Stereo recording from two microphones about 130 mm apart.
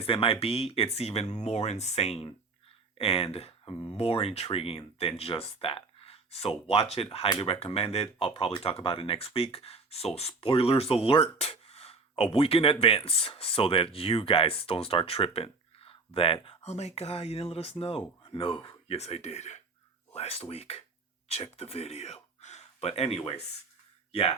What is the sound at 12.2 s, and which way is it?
Speech, 50° left (ahead or behind).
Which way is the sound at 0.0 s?
45° left (ahead or behind).